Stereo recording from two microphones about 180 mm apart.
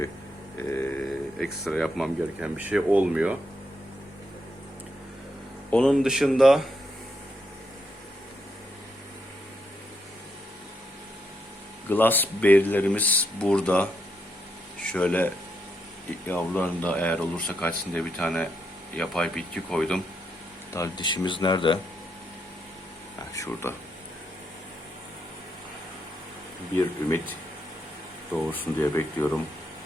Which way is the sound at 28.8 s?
15° left (ahead or behind).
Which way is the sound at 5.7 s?
5° left (ahead or behind).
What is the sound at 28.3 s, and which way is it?
Speech, centre (ahead or behind).